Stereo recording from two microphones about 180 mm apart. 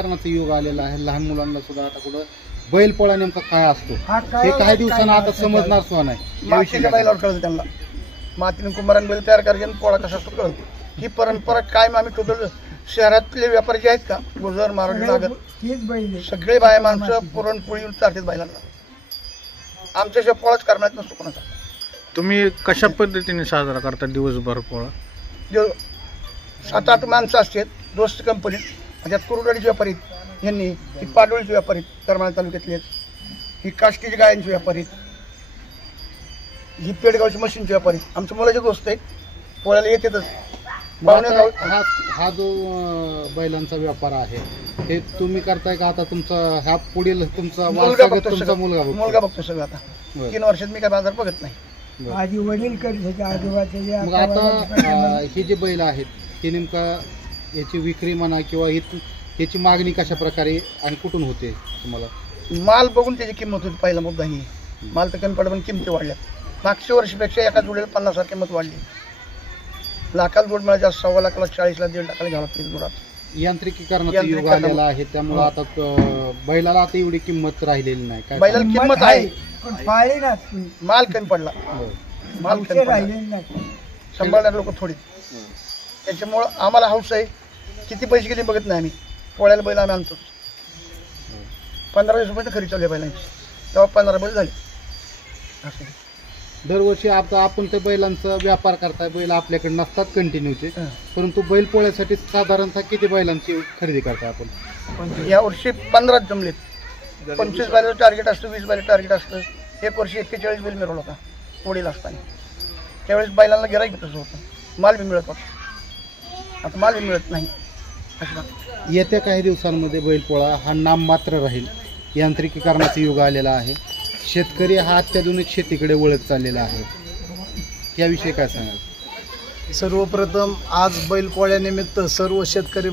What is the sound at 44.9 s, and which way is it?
Speech, 55° right (ahead or behind).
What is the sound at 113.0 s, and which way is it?
Speech, centre (ahead or behind).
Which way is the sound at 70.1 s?
5° left (ahead or behind).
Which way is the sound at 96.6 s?
60° right (ahead or behind).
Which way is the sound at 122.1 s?
55° right (ahead or behind).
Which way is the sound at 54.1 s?
60° right (ahead or behind).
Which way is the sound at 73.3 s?
60° right (ahead or behind).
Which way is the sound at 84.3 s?
Centre (ahead or behind).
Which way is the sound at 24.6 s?
5° right (ahead or behind).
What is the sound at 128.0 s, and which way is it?
Wind chime, 55° right (ahead or behind).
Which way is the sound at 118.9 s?
50° right (ahead or behind).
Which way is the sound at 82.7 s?
15° left (ahead or behind).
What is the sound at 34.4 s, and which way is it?
A man's voice, 35° left (ahead or behind).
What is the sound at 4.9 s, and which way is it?
Speech, 60° right (ahead or behind).